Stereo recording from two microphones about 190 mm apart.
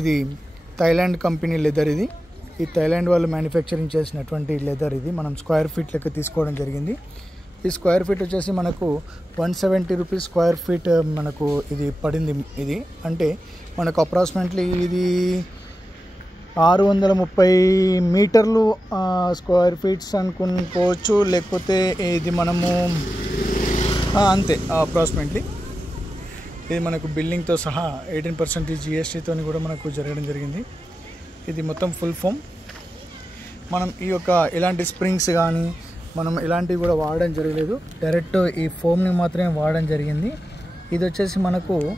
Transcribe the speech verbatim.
ఇది Thailand company leather. ఇది ఈ థాయిలాండ్ వాళ్ళు మ్యానుఫ్యాక్చరింగ్ చేసినటువంటి లెదర్. ఇది మనం స్క్వేర్ ఫీట్ లెక్క తీసుకోవడం జరిగింది. ఈ స్క్వేర్ ఫీట్ వచ్చేసి మనకు one seventy rupees square feet మనకు ఇది పడింది. ఇది అంటే మనకు అప్రాక్సిమేట్లీ ఇది ఆరు వందల ముప్పై మీటర్లు స్క్వేర్ ఫీట్స్ అనుకోవచ్చు, లేకపోతే ఇది మనము అంతే అప్రాక్సిమేట్లీ. ఇది మనకు బిల్డింగ్తో సహా ఎయిటీన్ పర్సెంట్ జిఎస్టీతో కూడా మనకు జరగడం జరిగింది. ఇది మొత్తం ఫుల్ ఫోమ్. మనం ఈ యొక్క ఇలాంటి స్ప్రింగ్స్ కానీ మనం ఇలాంటివి కూడా వాడడం జరగలేదు, డైరెక్ట్ ఈ ఫోమ్ని మాత్రమే వాడడం జరిగింది. ఇది వచ్చేసి మనకు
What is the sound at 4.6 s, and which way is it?
Speech, 10° left (ahead or behind).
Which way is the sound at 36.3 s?
5° right (ahead or behind).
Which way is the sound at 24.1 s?
20° left (ahead or behind).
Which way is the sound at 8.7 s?
10° right (ahead or behind).